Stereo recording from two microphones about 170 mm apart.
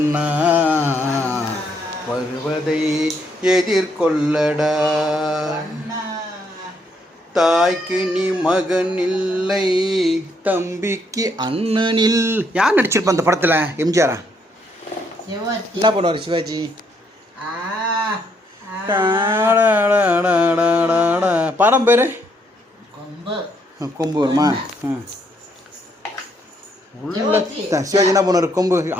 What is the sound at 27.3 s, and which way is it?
A man's voice, 20° right (ahead or behind).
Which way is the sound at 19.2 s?
15° right (ahead or behind).